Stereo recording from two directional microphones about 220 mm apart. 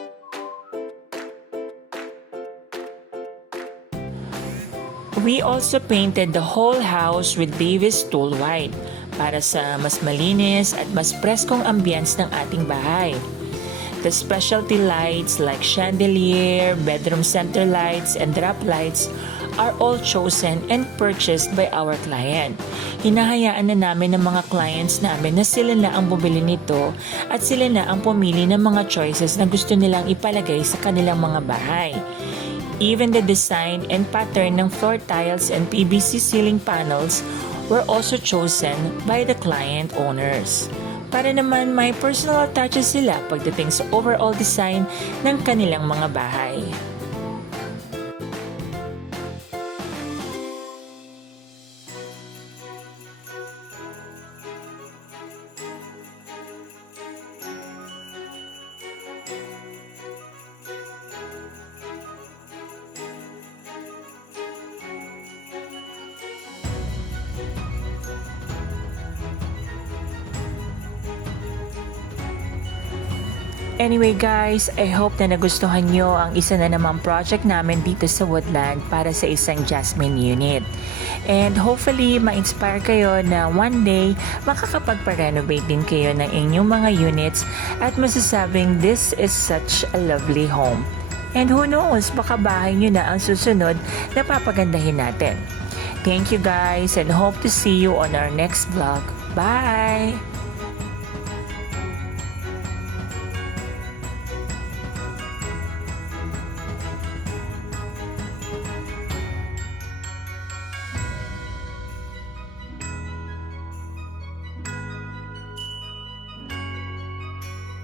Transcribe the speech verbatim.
We also painted the whole house with Davis Tool White para sa mas malinis at mas preskong ambience ng ating bahay. The specialty lights like chandelier, bedroom center lights, and drop lights are all chosen and purchased by our client. Hinahayaan na namin ng mga clients namin na sila na ang bumili nito at sila na ang pumili ng mga choices na gusto nilang ipalagay sa kanilang mga bahay. Even the design and pattern ng floor tiles and P V C ceiling panels were also chosen by the client owners. Para naman may personal touches sila pagdating sa overall design ng kanilang mga bahay. Anyway guys, I hope na nagustuhan nyo ang isa na namang project namin dito sa Woodland para sa isang Jasmine unit. And hopefully, ma-inspire kayo na one day makakapagpa-renovate din kayo ng inyong mga units at masasabing this is such a lovely home. And who knows, baka bahay nyo na ang susunod na papagandahin natin. Thank you guys and hope to see you on our next vlog. Bye!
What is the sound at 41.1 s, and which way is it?
A woman's voice, 35° right (ahead or behind).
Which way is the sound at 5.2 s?
35° right (ahead or behind).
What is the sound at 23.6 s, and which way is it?
A woman's voice, 30° right (ahead or behind).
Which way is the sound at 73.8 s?
40° right (ahead or behind).